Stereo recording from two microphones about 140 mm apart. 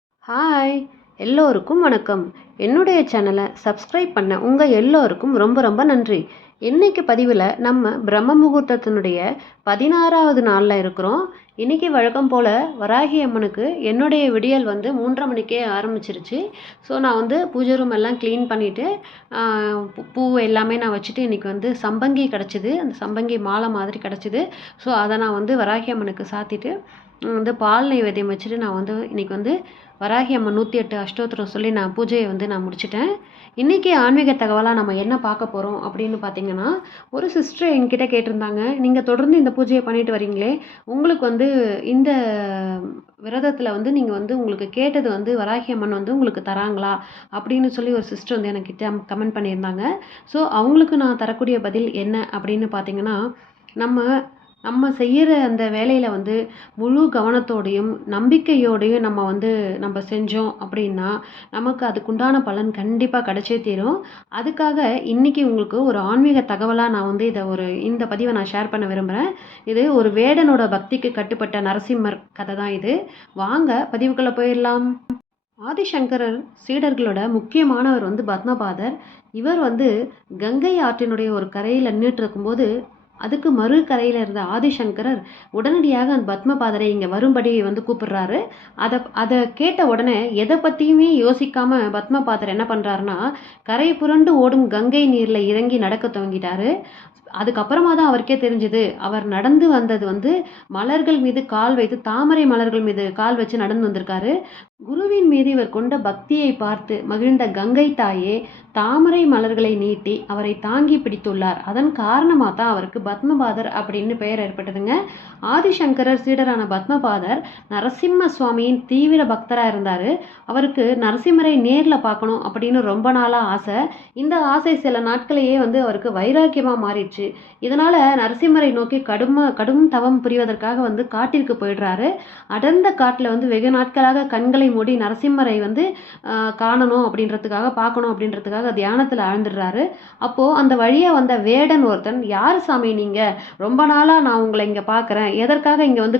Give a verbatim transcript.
Hi, எல்லோருக்கும் வணக்கம். என்னுடைய சேனலை சப்ஸ்கிரைப் பண்ண உங்கள் எல்லோருக்கும் ரொம்ப ரொம்ப நன்றி. இன்றைக்கி பதிவில் நம்ம பிரம்ம முகூர்த்தத்தினுடைய பதினாறாவது நாளில் இருக்கிறோம். இன்றைக்கி வழக்கம் போல் வராகி அம்மனுக்கு என்னுடைய விடியல் வந்து மூன்றரை மணிக்கே ஆரம்பிச்சிருச்சு. ஸோ நான் வந்து பூஜை ரூம் எல்லாம் க்ளீன் பண்ணிவிட்டு பூ எல்லாமே நான் வச்சுட்டு இன்றைக்கி வந்து சம்பங்கி கிடச்சிது, அந்த சம்பங்கி மாலை மாதிரி கிடச்சிது. ஸோ அதை நான் வந்து வராகி அம்மனுக்கு சாத்திட்டு வந்து பால் நைவேத்தியம் வச்சுட்டு நான் வந்து இன்றைக்கி வந்து வராகி அம்மன் நூற்றி எட்டு அஷ்டோத்திரம் சொல்லி நான் பூஜையை வந்து நான் முடிச்சிட்டேன். இன்றைக்கி ஆன்மீக தகவலாக நம்ம என்ன பார்க்க போகிறோம் அப்படின்னு பார்த்திங்கன்னா, ஒரு சிஸ்டர் என்கிட்ட கேட்டிருந்தாங்க, நீங்கள் தொடர்ந்து இந்த பூஜையை பண்ணிட்டு வரீங்களே, உங்களுக்கு வந்து இந்த விரதத்தில் வந்து நீங்கள் வந்து உங்களுக்கு கேட்டது வந்து வராகி அம்மன் வந்து உங்களுக்கு தராங்களா அப்படின்னு சொல்லி ஒரு சிஸ்டர் வந்து எனக்கு கமெண்ட் பண்ணியிருந்தாங்க. ஸோ அவங்களுக்கு நான் தரக்கூடிய பதில் என்ன அப்படின்னு பார்த்திங்கன்னா, நம்ம நம்ம செய்கிற அந்த வேலையில் வந்து முழு கவனத்தோடையும் நம்பிக்கையோடையும் நம்ம வந்து நம்ம செஞ்சோம் அப்படின்னா நமக்கு அதுக்குண்டான பலன் கண்டிப்பாக கிடைச்சே தீரும். அதுக்காக இன்றைக்கி உங்களுக்கு ஒரு ஆன்மீக தகவலாக நான் வந்து இதை ஒரு இந்த பதிவை நான் ஷேர் பண்ண விரும்புகிறேன். இது ஒரு வேடனோட பக்திக்கு கட்டுப்பட்ட நரசிம்மர் கதை தான் இது. வாங்க பதிவுக்குள்ளே போயிடலாம். ஆதிசங்கரர் சீடர்களோட முக்கியமானவர் வந்து பத்மபாதர். இவர் வந்து கங்கை ஆற்றினுடைய ஒரு கரையில் நின்றுட்டு இருக்கும்போது அதுக்கு மறு கரையில் இருந்த ஆதிசங்கரர் உடனடியாக அந்த பத்மபாதரை இங்கே வரும்படி வந்து கூப்பிடுறாரு. அதை அதை கேட்ட உடனே எதை பற்றியுமே யோசிக்காமல் பத்மபாதர் என்ன பண்ணுறாருன்னா, கரை புரண்டு ஓடும் கங்கை நீரில் இறங்கி நடக்க துவங்கிட்டாரு. அதுக்கப்புறமா தான் அவருக்கே தெரிஞ்சுது, அவர் நடந்து வந்தது வந்து மலர்கள் மீது கால் வைத்து தாமரை மலர்கள் மீது கால் வச்சு நடந்து வந்திருக்காரு. குருவின் மீது இவர் கொண்ட பக்தியை பார்த்து மகிழ்ந்த கங்கை தாயே தாமரை மலர்களை நீட்டி அவரை தாங்கி பிடித்துள்ளார். அதன் காரணமாக தான் அவருக்கு பத்மபாதர் அப்படின்னு பெயர் ஏற்பட்டதுங்க. ஆதிசங்கரர் சீடரான பத்மபாதர் நரசிம்ம சுவாமியின் தீவிர பக்தராக இருந்தார். அவருக்கு நரசிம்மரை நேரில் பார்க்கணும் அப்படின்னு ரொம்ப நாளாக ஆசை. இந்த ஆசை சில நாட்களையே வந்து அவருக்கு வைராக்கியமாக மாறிடுச்சு. இதனால் நரசிம்மரை நோக்கி கடும கடும் தவம் புரிவதற்காக வந்து காட்டிற்கு போயிடுறாரு. அடர்ந்த காட்டில் வந்து வெகு நாட்களாக கண்களை மூடி நரசிம்மரை வந்து காணணும் அப்படின்றதுக்காக பார்க்கணும் அப்படின்றதுக்காக தியானத்தில் ஆழ்ந்துடுறாரு. அப்போது அந்த வழியாக வந்த வேடன் ஒருத்தன், யார் சாமி நீங்கள், ரொம்ப நாளாக நான் உங்களை இங்கே பார்க்குறேன், எதற்காக இங்கே வந்து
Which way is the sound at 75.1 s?
Centre (ahead or behind).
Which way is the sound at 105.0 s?
15° left (ahead or behind).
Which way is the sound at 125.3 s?
15° left (ahead or behind).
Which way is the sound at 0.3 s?
25° left (ahead or behind).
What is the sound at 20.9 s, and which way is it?
A woman's voice, centre (ahead or behind).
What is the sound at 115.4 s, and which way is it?
A woman's voice, 20° left (ahead or behind).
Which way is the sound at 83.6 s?
15° left (ahead or behind).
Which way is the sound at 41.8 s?
5° left (ahead or behind).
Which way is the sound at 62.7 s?
10° left (ahead or behind).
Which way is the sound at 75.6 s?
10° left (ahead or behind).